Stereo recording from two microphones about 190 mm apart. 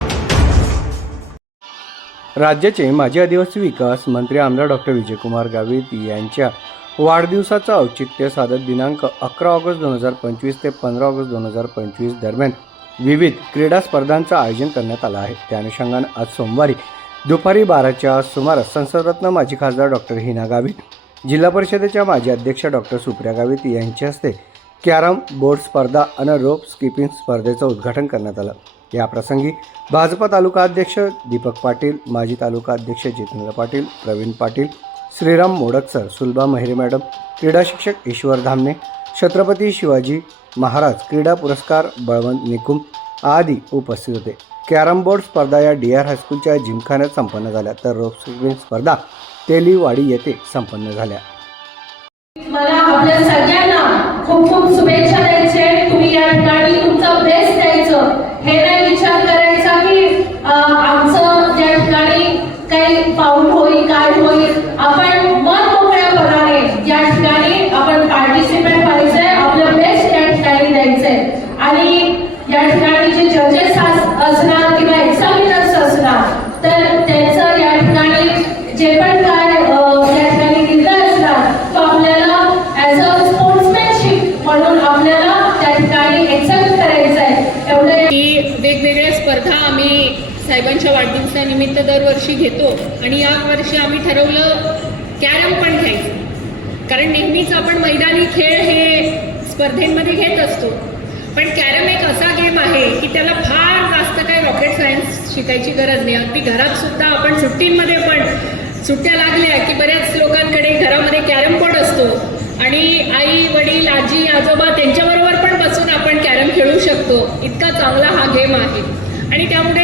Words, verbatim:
राज्याचे माजी आदिवासी विकास मंत्री आमदार डॉक्टर विजयकुमार गावित यांच्या वाढदिवसाचं औचित्य साधत दिनांक अकरा ऑगस्ट दोन हजार पंचवीस ते पंधरा ऑगस्ट दोन हजार पंचवीस दरम्यान विविध क्रीडा स्पर्धांचं आयोजन करण्यात आलं आहे। त्या अनुषंगाने आज सोमवारी दुपारी बाराच्या सुमारास संसदरत्न माजी खासदार डॉक्टर हिना गावित, जिल्हा परिषदेच्या माजी अध्यक्ष डॉक्टर सुप्रिया गावित यांच्या हस्ते कॅरम बोर्ड स्पर्धा आणि रोप स्किपिंग स्पर्धेचं उद्घाटन करण्यात आलं। या प्रसंगी भाजपा तालुका अध्यक्ष दीपक पाटील, माजी तालुका अध्यक्ष जितेंद्र पाटील, प्रवीण पाटील, श्रीराम मोडक सर, सुलभा महिरे मॅडम, क्रीडा शिक्षक ईश्वर धामणे, छत्रपती शिवाजी महाराज क्रीडा पुरस्कार बळवंत निकुम आदी उपस्थित होते। कॅरम बोर्ड स्पर्धा या डी आर हायस्कूलच्या जिमखान्यात संपन्न झाल्या, तर रोप स्किपिंग स्पर्धा तेलीवाडी येथे संपन्न झाल्या। मला आपल्या सगळ्यांना खूप खूप शुभेच्छा द्यायचे। तुम्ही या ठिकाणी तुमचा बेस्ट द्यायचं, हे नाही विचार करायचा की आमचं त्या ठिकाणी काही फाऊल होईल काय होईल। आपण मन मोकळ्यापणाने या ठिकाणी आपण पार्टिसिपेट व्हायचंय, आपलं बेस्ट या ठिकाणी द्यायचंय आणि या ठिकाणी जे जजेस असणार किंवा एक्झामिनर्स असणार तर त्यांचं या ठिकाणी जे पण काय या ठिकाणी निर्णय असणार तो आपल्याला ऍज अ स्पोर्ट्समॅनशिप म्हणून आपल्याला त्या ठिकाणी एक्सेप्ट करायचं आहे। एवढं की वेगवेगळ्या स्पर्धा आम्ही साहेबांच्या वाढदिवसानिमित्त दरवर्षी घेतो आणि या वर्षी आम्ही ठरवलं कॅरम पण घ्यायचं, कारण नेहमीच आपण मैदानी खेळ हे स्पर्धेमध्ये घेत असतो, पण कॅरम एक असा गेम आहे की त्याला फार जास्त काही रॉकेट सायन्स शिकायची गरज नाही। अगदी घरात सुद्धा आपण सुट्टींमध्ये पण सुट्ट्या लागल्या की बऱ्याच लोकांकडे घरामध्ये कॅरम बोर्ड असतो आणि आई वडील आजी आजोबा त्यांच्याबरोबर पण बसून आपण कॅरम खेळू शकतो। इतका चांगला हा गेम आहे आणि त्यामुळे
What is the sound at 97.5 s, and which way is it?
A woman's voice, 45° right (ahead or behind).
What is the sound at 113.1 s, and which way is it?
A woman's voice, 40° right (ahead or behind).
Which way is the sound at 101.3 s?
45° right (ahead or behind).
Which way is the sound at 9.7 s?
5° right (ahead or behind).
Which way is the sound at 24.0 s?
10° right (ahead or behind).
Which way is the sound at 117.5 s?
40° right (ahead or behind).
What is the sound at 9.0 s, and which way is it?
Speech, 10° left (ahead or behind).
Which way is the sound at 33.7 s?
90° right.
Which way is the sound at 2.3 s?
5° right (ahead or behind).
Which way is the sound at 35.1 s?
10° right (ahead or behind).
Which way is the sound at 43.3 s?
15° right (ahead or behind).